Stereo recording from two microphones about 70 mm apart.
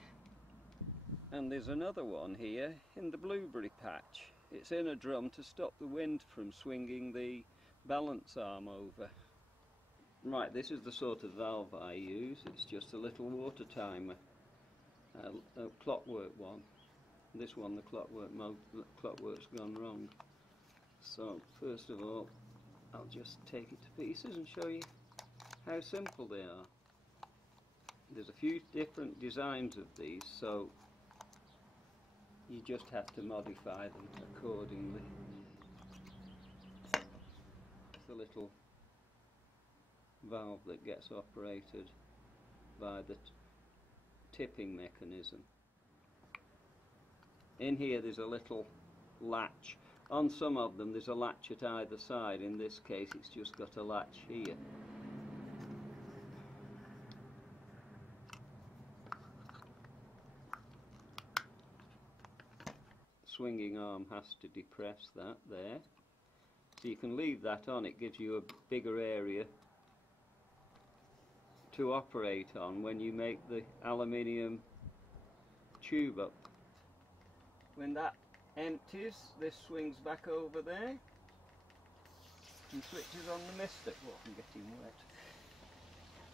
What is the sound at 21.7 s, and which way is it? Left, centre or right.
Speech, centre.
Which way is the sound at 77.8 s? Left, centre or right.
Centre.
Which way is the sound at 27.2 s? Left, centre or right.
Centre.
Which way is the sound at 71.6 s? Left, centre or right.
Centre.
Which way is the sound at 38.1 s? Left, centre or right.
Centre.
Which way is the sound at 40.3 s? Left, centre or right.
Centre.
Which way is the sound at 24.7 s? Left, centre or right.
Centre.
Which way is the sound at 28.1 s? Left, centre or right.
Centre.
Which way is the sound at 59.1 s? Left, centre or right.
Centre.